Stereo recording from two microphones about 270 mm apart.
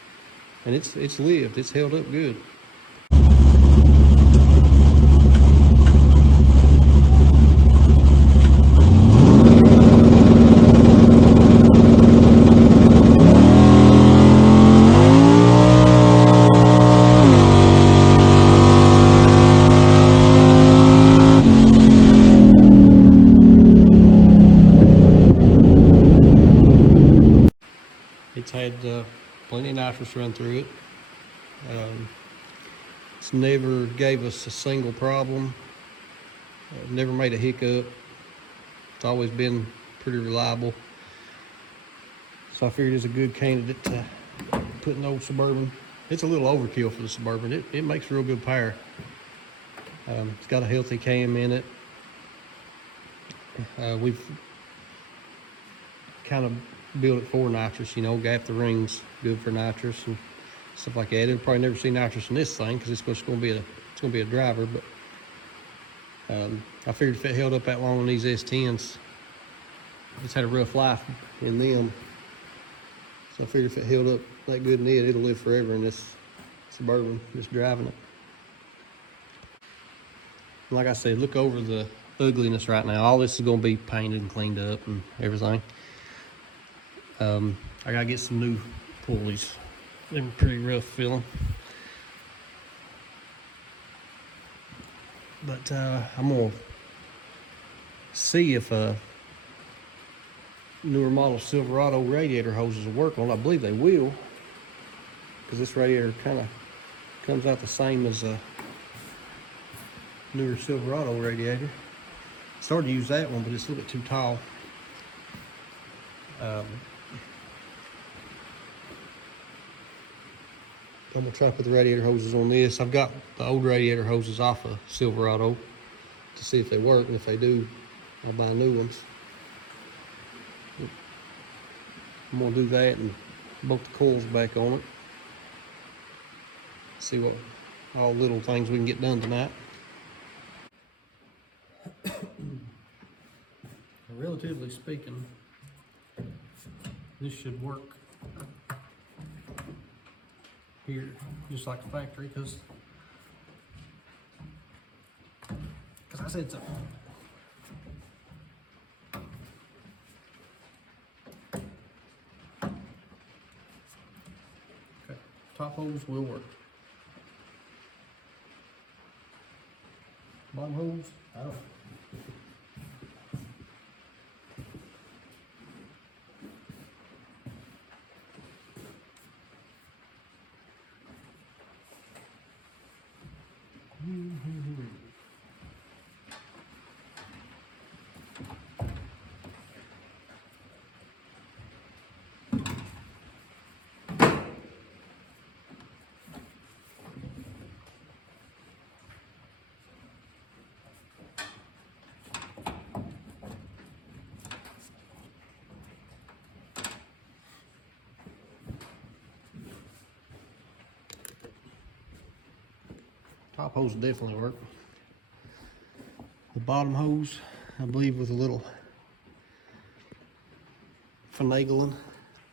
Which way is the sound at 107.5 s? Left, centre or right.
Centre.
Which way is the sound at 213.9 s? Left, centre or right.
Centre.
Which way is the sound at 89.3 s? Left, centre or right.
Centre.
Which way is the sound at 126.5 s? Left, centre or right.
Right.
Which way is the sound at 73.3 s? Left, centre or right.
Right.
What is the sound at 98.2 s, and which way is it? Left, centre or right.
Speech, centre.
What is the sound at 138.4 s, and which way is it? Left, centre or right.
Speech, centre.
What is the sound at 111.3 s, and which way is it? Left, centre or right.
Speech, centre.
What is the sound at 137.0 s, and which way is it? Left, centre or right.
Speech, centre.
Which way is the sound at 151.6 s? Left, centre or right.
Centre.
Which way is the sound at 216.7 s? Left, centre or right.
Centre.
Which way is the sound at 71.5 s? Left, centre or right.
Right.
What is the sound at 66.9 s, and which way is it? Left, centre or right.
Speech, centre.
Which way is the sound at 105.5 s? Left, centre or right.
Centre.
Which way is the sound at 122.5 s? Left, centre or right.
Centre.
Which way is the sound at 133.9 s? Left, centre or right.
Right.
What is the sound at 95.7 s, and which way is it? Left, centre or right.
Speech, centre.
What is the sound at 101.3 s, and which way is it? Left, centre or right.
Speech, centre.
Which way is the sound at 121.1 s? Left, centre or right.
Right.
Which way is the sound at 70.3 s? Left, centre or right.
Centre.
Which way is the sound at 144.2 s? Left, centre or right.
Centre.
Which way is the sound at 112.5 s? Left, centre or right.
Centre.